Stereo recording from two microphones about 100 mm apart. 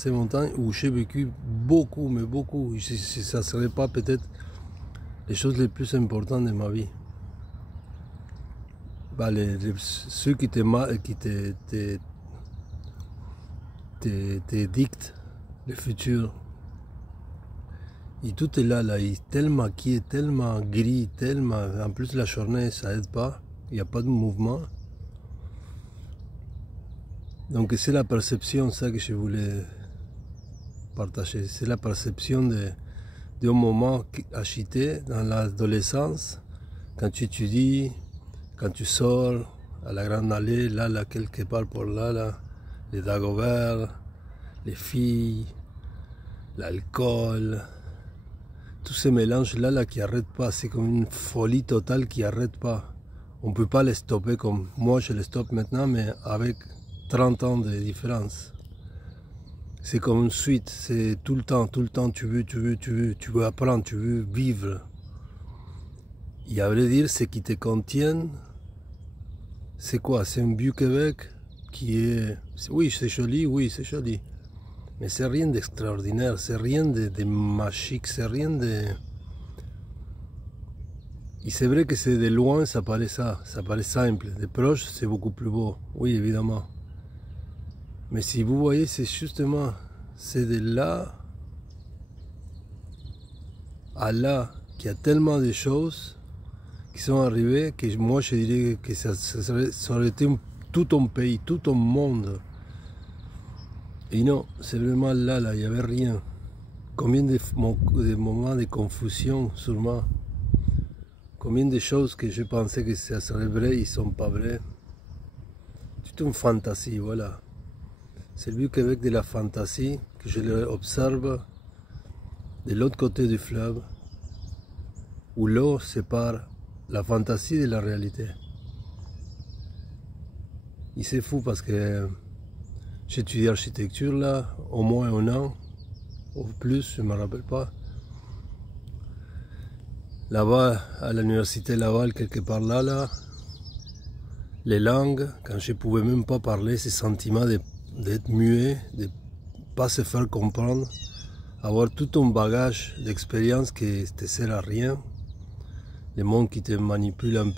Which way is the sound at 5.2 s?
10° right (ahead or behind).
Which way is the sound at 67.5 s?
5° right (ahead or behind).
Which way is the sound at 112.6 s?
10° right (ahead or behind).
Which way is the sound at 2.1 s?
10° right (ahead or behind).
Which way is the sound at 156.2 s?
15° right (ahead or behind).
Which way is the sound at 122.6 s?
10° right (ahead or behind).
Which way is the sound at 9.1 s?
10° right (ahead or behind).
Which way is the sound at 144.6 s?
Centre (ahead or behind).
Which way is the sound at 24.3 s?
25° right (ahead or behind).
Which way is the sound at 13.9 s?
15° right (ahead or behind).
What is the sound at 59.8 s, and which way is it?
Speech, 10° right (ahead or behind).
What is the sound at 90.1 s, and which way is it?
Speech, 5° right (ahead or behind).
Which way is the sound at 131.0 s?
10° right (ahead or behind).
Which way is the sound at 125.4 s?
10° right (ahead or behind).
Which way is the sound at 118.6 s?
10° right (ahead or behind).